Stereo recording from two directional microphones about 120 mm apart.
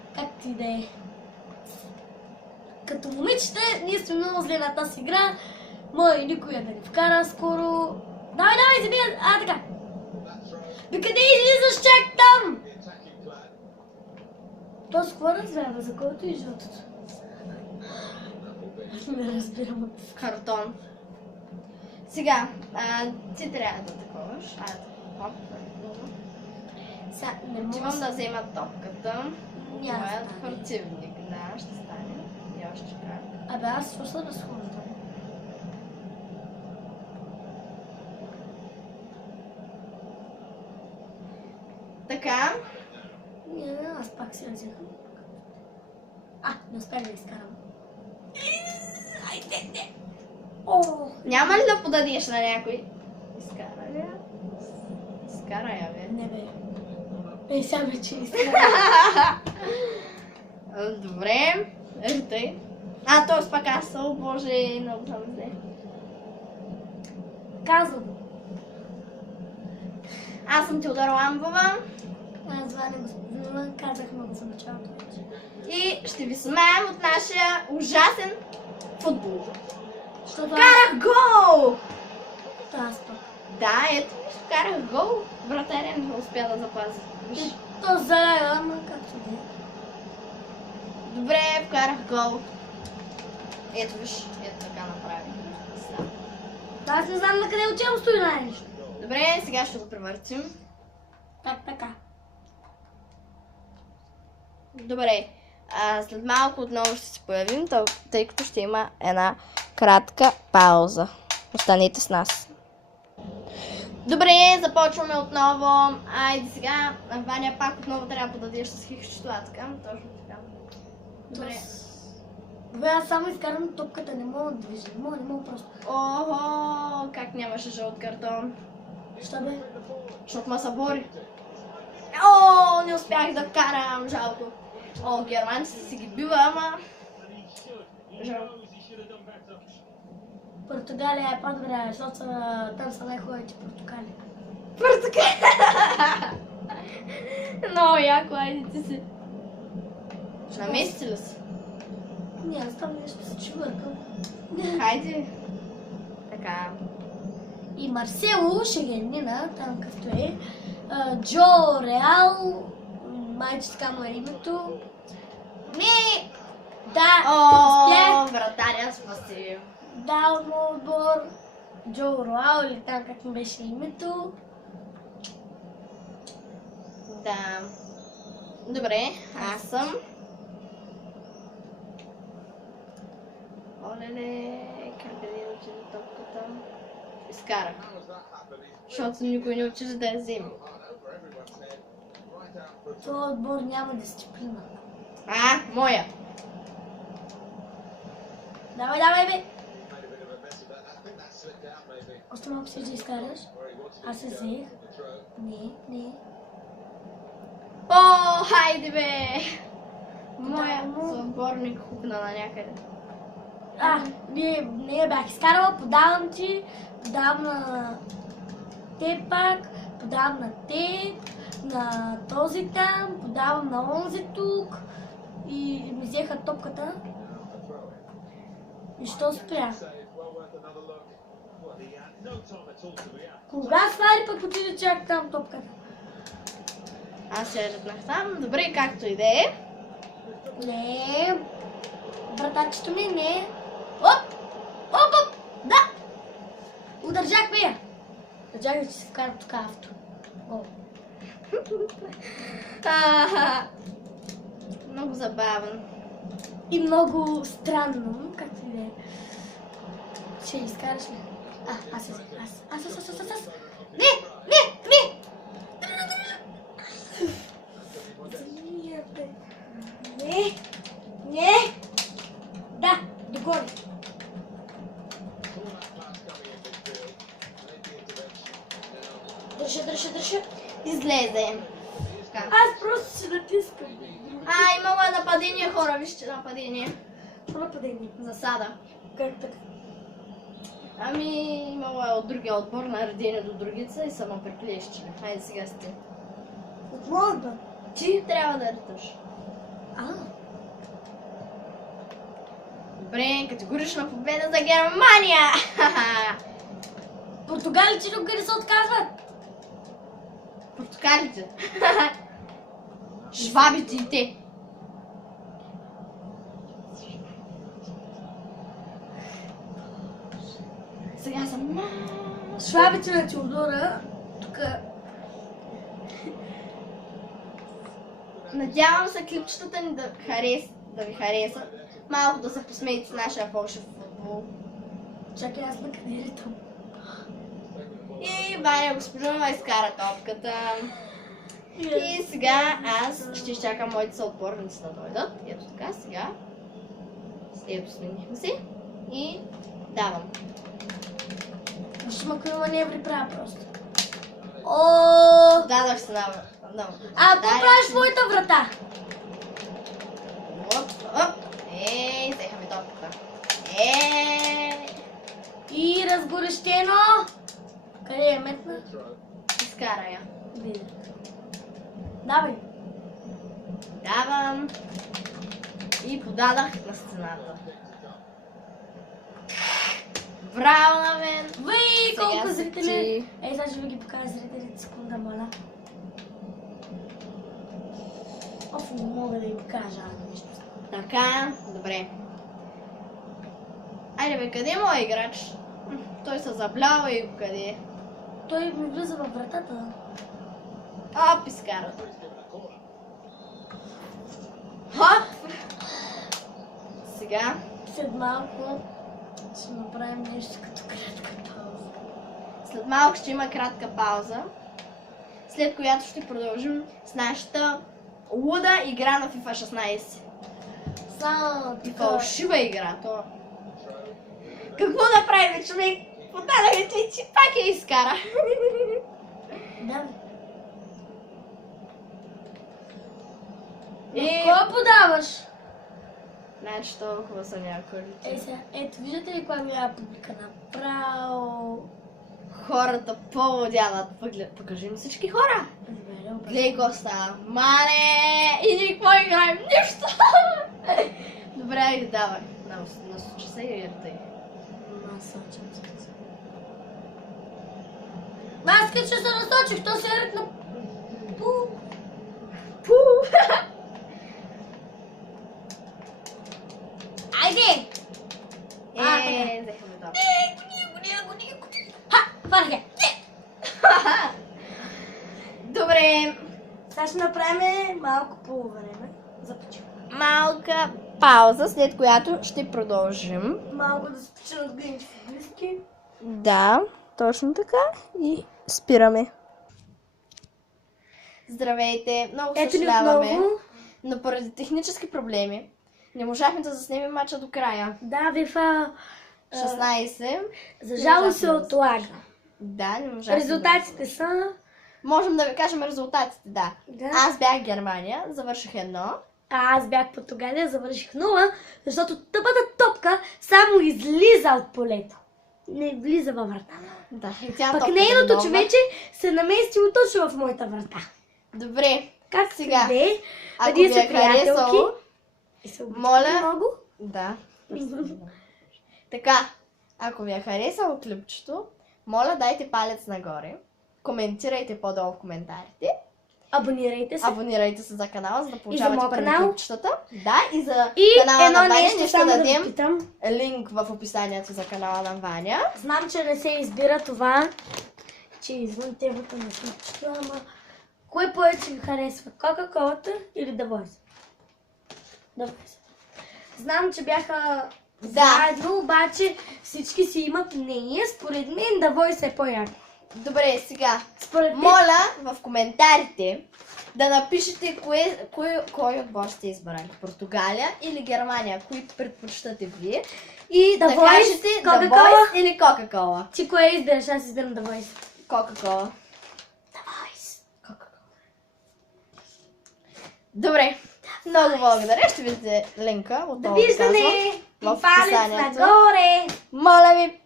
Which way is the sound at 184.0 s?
Centre (ahead or behind).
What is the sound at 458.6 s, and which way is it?
A woman's voice, 40° left (ahead or behind).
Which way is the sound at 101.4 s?
40° left (ahead or behind).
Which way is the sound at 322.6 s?
40° left (ahead or behind).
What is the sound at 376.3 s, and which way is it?
A woman's voice, 10° left (ahead or behind).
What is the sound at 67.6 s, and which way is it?
A woman's voice, 40° left (ahead or behind).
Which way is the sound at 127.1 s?
5° left (ahead or behind).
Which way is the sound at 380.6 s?
10° right (ahead or behind).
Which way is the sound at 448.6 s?
50° right (ahead or behind).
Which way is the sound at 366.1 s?
40° left (ahead or behind).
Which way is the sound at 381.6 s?
40° left (ahead or behind).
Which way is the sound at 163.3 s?
40° left (ahead or behind).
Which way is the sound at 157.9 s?
35° left (ahead or behind).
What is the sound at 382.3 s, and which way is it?
A woman's voice, 40° right (ahead or behind).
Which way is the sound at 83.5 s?
15° left (ahead or behind).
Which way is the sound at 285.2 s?
5° left (ahead or behind).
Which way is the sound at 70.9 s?
10° left (ahead or behind).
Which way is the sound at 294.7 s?
20° right (ahead or behind).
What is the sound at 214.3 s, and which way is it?
A woman's voice, 40° left (ahead or behind).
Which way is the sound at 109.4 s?
35° left (ahead or behind).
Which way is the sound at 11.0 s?
45° left (ahead or behind).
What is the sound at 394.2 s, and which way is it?
A woman's voice, 5° left (ahead or behind).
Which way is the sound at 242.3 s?
40° left (ahead or behind).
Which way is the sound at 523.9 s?
20° left (ahead or behind).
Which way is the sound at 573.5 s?
5° left (ahead or behind).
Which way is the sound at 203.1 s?
45° left (ahead or behind).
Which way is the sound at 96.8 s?
35° left (ahead or behind).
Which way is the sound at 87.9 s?
40° left (ahead or behind).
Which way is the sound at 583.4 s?
10° left (ahead or behind).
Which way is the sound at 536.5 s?
10° right (ahead or behind).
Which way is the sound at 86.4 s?
5° right (ahead or behind).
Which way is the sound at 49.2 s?
45° left (ahead or behind).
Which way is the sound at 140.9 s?
40° left (ahead or behind).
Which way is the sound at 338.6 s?
5° left (ahead or behind).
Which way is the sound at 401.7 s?
5° left (ahead or behind).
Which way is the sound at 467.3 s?
35° left (ahead or behind).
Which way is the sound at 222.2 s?
40° left (ahead or behind).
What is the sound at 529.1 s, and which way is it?
Speech, 15° left (ahead or behind).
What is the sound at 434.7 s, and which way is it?
A woman's voice, 35° left (ahead or behind).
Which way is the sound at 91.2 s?
5° right (ahead or behind).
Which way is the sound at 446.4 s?
35° right (ahead or behind).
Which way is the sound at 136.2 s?
5° left (ahead or behind).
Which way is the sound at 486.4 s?
30° left (ahead or behind).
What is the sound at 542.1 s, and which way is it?
A woman's voice, 50° right (ahead or behind).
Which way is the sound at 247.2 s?
40° left (ahead or behind).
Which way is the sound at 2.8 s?
40° left (ahead or behind).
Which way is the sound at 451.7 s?
5° left (ahead or behind).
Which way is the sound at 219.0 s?
40° left (ahead or behind).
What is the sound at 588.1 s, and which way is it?
A woman's voice, 20° left (ahead or behind).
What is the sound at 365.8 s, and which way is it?
Child singing, 40° left (ahead or behind).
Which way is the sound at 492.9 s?
20° left (ahead or behind).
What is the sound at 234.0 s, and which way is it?
A woman's voice, 35° left (ahead or behind).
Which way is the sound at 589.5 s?
25° left (ahead or behind).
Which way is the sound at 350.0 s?
5° right (ahead or behind).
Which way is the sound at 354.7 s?
40° left (ahead or behind).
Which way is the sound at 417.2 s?
5° left (ahead or behind).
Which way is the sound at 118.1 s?
15° left (ahead or behind).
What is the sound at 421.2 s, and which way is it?
A child's voice, 40° left (ahead or behind).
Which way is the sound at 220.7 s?
40° left (ahead or behind).